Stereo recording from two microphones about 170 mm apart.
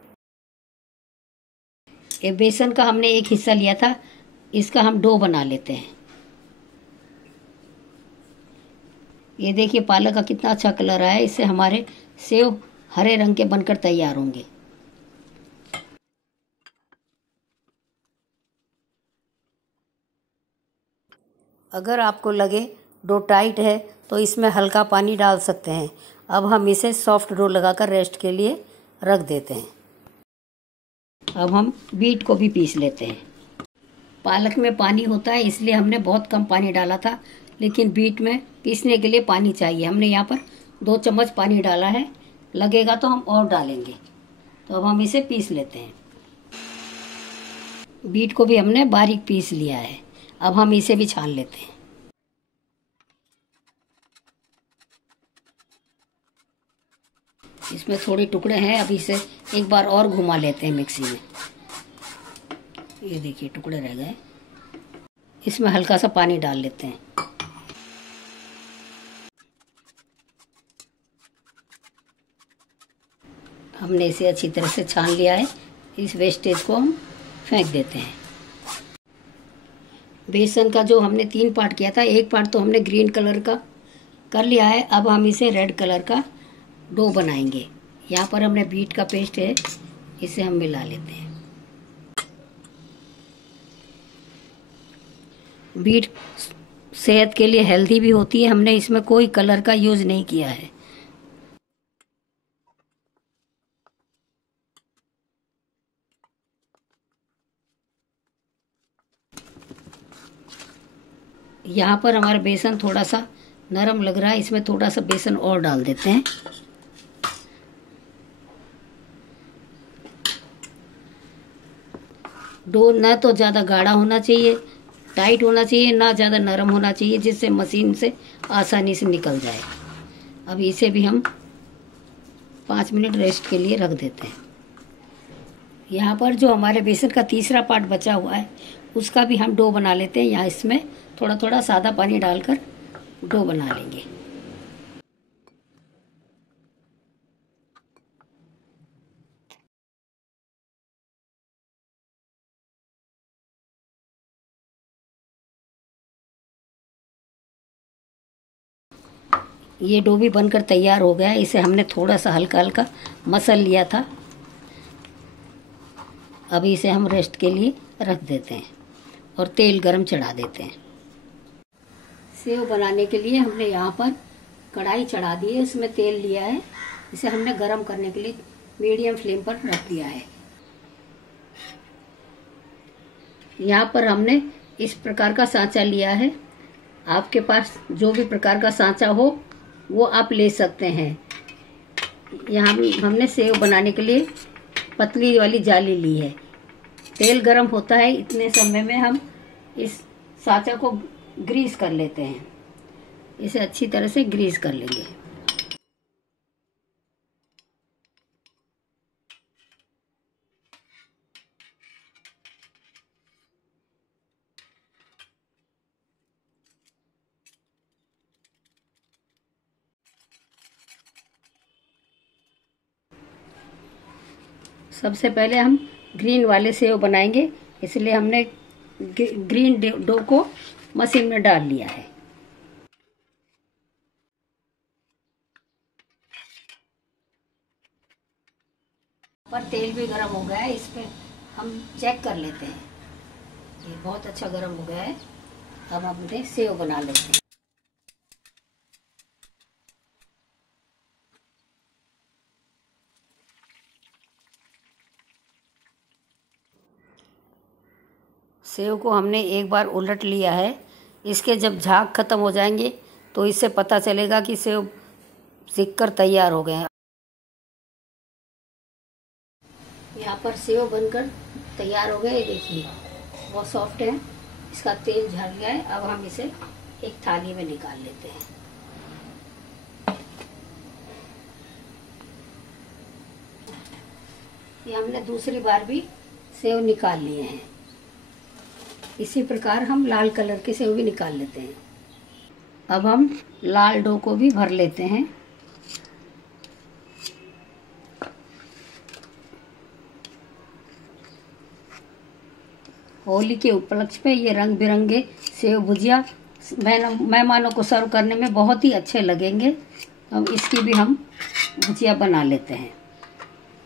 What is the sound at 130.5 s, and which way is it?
A woman's voice, 55° left (ahead or behind).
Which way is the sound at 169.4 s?
75° left (ahead or behind).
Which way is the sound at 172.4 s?
45° left (ahead or behind).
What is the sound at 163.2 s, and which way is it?
Speech, 50° left (ahead or behind).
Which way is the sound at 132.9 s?
70° left (ahead or behind).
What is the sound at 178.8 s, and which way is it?
Speech, 45° left (ahead or behind).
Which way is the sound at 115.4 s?
60° left (ahead or behind).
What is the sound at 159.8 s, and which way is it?
Speech, 50° left (ahead or behind).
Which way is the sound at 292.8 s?
45° left (ahead or behind).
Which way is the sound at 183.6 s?
50° left (ahead or behind).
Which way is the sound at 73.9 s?
50° left (ahead or behind).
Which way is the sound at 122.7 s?
50° left (ahead or behind).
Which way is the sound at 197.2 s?
45° left (ahead or behind).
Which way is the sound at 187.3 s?
50° left (ahead or behind).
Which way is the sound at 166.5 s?
45° left (ahead or behind).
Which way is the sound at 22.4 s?
15° right (ahead or behind).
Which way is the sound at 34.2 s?
65° left (ahead or behind).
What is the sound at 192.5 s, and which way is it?
Speech, 50° left (ahead or behind).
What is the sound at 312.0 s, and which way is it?
A woman's voice, 40° left (ahead or behind).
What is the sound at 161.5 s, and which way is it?
Speech, 65° left (ahead or behind).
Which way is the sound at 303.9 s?
40° left (ahead or behind).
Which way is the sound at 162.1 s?
75° left (ahead or behind).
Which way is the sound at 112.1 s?
80° left.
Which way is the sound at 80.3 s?
65° left (ahead or behind).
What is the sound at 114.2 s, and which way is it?
Speech, 75° left (ahead or behind).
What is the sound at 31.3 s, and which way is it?
Speech, 40° left (ahead or behind).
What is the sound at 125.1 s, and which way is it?
A woman's voice, 65° left (ahead or behind).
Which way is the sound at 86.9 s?
55° left (ahead or behind).